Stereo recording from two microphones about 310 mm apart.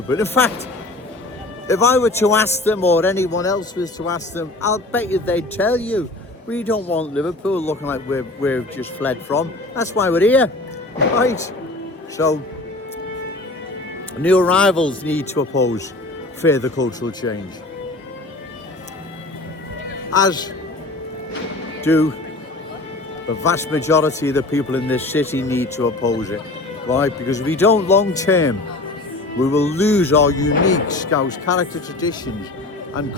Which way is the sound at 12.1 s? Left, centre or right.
Centre.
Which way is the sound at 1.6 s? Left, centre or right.
Centre.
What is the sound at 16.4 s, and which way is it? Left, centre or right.
Speech, left.